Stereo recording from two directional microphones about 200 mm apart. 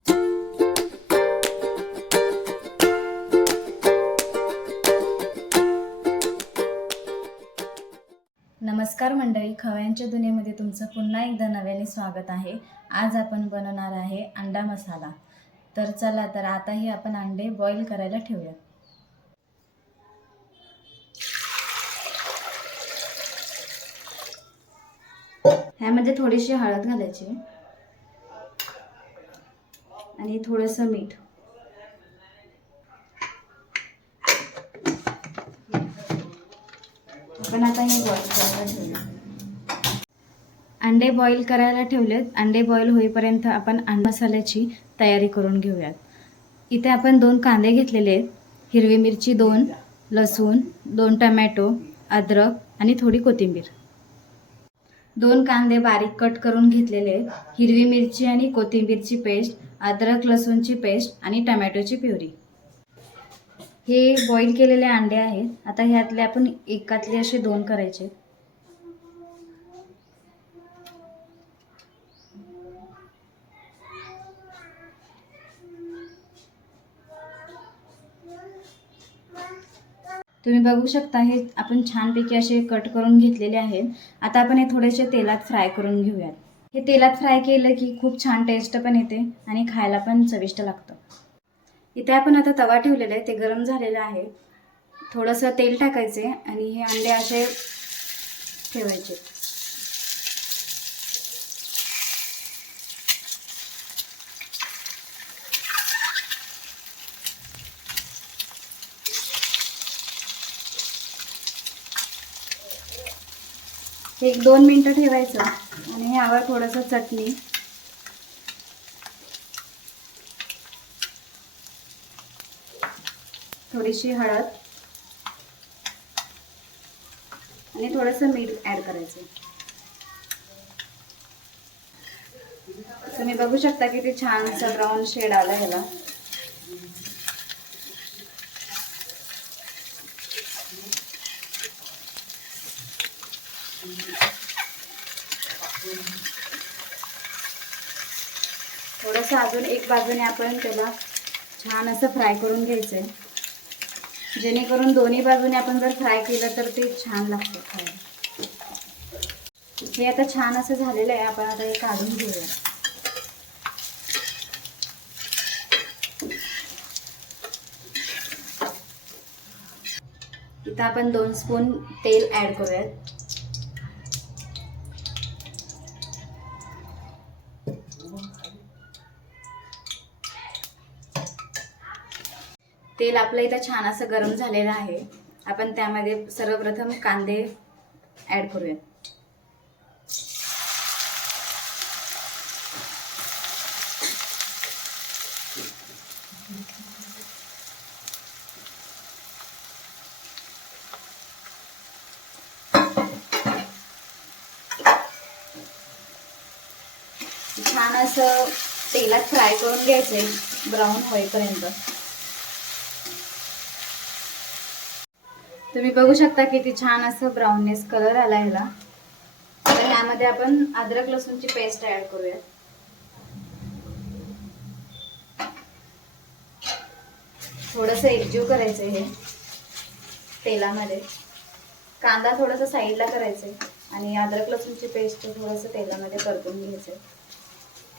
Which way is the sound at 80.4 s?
45° left (ahead or behind).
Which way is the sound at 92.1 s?
55° right (ahead or behind).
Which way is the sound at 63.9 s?
45° left (ahead or behind).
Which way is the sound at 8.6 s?
40° right (ahead or behind).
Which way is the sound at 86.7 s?
45° left (ahead or behind).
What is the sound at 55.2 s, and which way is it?
A woman's voice, 55° left (ahead or behind).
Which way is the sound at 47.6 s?
45° left (ahead or behind).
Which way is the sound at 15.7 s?
40° right (ahead or behind).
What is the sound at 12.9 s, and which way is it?
A woman's voice, 45° right (ahead or behind).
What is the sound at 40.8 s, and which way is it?
A woman's voice, 45° left (ahead or behind).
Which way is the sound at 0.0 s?
Centre (ahead or behind).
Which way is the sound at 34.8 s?
5° right (ahead or behind).